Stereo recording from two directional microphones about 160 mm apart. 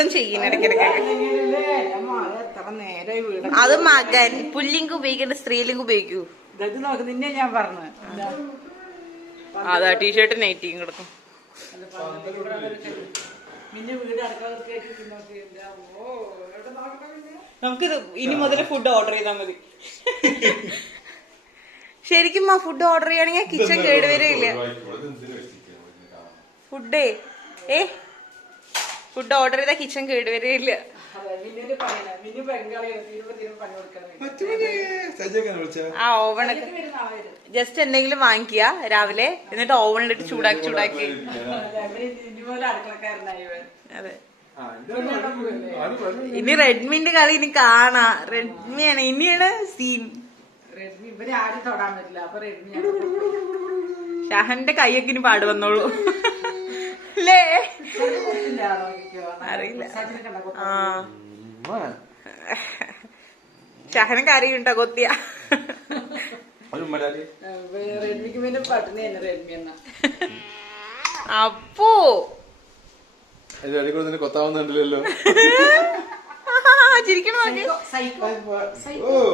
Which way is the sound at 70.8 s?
15° right (ahead or behind).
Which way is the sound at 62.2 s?
10° left (ahead or behind).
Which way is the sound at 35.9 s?
10° right (ahead or behind).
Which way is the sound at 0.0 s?
30° right (ahead or behind).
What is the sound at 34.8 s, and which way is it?
Speech, 80° right.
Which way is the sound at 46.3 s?
10° left (ahead or behind).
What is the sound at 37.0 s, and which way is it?
A woman's voice, 50° right (ahead or behind).